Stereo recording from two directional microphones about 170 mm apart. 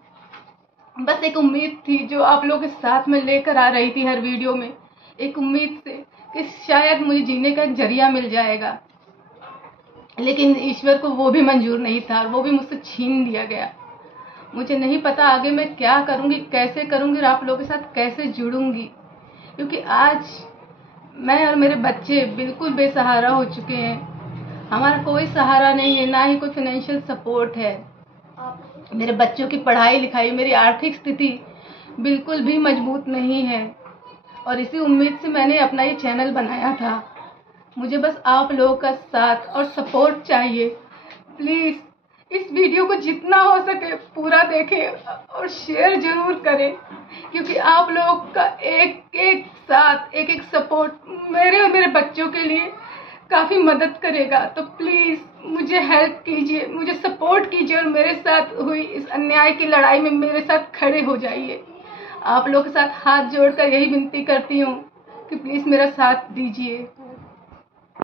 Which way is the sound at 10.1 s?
25° left (ahead or behind).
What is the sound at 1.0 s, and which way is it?
A woman's voice, 25° left (ahead or behind).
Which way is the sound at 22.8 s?
25° left (ahead or behind).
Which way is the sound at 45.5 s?
25° left (ahead or behind).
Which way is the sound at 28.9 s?
25° left (ahead or behind).